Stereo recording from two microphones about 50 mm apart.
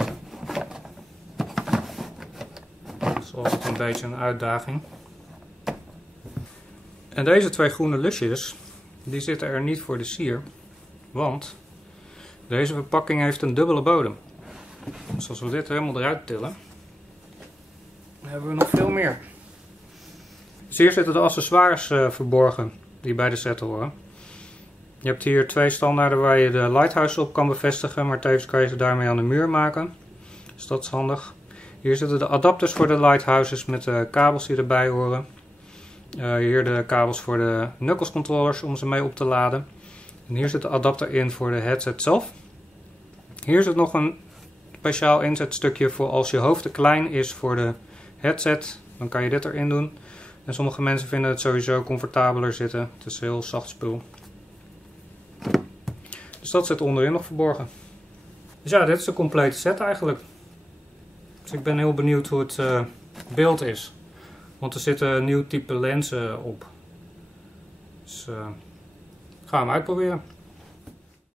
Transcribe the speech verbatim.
Dat is altijd een beetje een uitdaging. En deze twee groene lusjes, die zitten er niet voor de sier, want deze verpakking heeft een dubbele bodem. Dus als we dit helemaal eruit tillen, dan hebben we nog veel meer. Dus hier zitten de accessoires uh, verborgen die bij de set horen. Je hebt hier twee standaarden waar je de lighthouse op kan bevestigen, maar tevens kan je ze daarmee aan de muur maken. Dus dat is handig. Hier zitten de adapters voor de lighthouses met de kabels die erbij horen. Uh, hier de kabels voor de knuckles controllers om ze mee op te laden. En hier zit de adapter in voor de headset zelf. Hier zit nog een speciaal inzetstukje voor als je hoofd te klein is voor de headset. Dan kan je dit erin doen. En sommige mensen vinden het sowieso comfortabeler zitten. Het is heel zacht spul. Dus dat zit onderin nog verborgen. Dus ja, dit is de complete set eigenlijk. Dus ik ben heel benieuwd hoe het uh, beeld is. Want er zitten een nieuw type lenzen op. Dus uh, gaan we hem uitproberen.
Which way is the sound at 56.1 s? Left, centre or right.
Left.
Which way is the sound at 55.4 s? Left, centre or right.
Centre.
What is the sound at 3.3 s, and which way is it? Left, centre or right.
Speech, centre.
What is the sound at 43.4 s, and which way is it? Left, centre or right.
Speech, left.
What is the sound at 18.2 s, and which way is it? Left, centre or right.
Speech, right.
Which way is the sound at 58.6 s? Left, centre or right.
Centre.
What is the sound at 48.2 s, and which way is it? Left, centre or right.
Speech, centre.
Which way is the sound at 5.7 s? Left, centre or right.
Centre.